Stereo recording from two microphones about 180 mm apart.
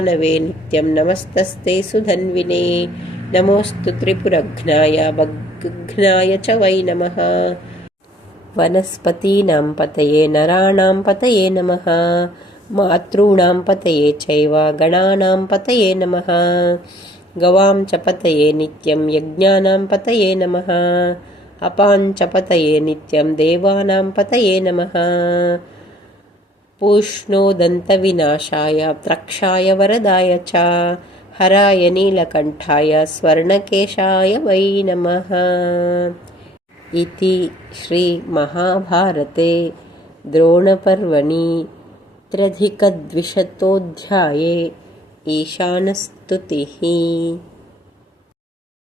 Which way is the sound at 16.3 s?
25° left (ahead or behind).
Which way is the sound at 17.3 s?
25° left (ahead or behind).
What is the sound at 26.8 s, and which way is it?
Speech, 30° left (ahead or behind).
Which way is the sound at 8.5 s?
25° left (ahead or behind).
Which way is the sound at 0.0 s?
35° left (ahead or behind).